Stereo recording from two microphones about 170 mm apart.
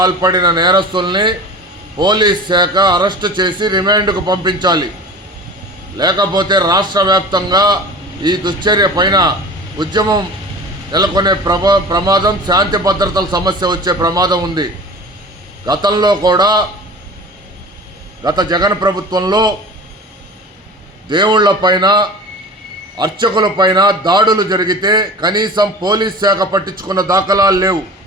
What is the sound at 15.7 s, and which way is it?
A man's voice, 25° right (ahead or behind).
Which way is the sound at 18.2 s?
25° right (ahead or behind).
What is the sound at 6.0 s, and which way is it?
A man's voice, 25° right (ahead or behind).